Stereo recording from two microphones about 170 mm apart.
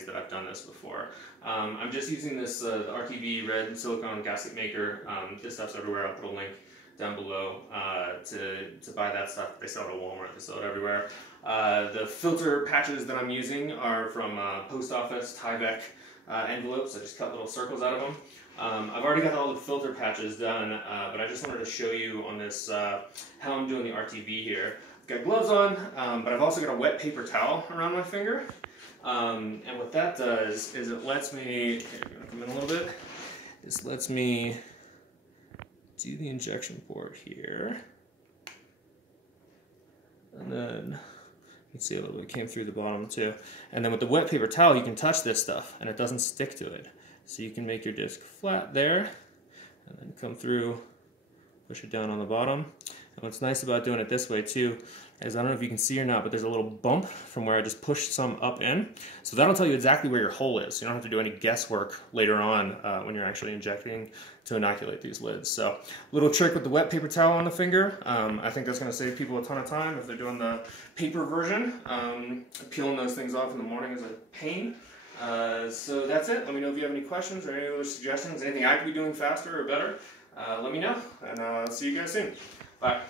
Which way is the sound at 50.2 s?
45° left (ahead or behind).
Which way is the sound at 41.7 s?
35° left (ahead or behind).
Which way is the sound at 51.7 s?
40° left (ahead or behind).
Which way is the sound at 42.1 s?
50° left (ahead or behind).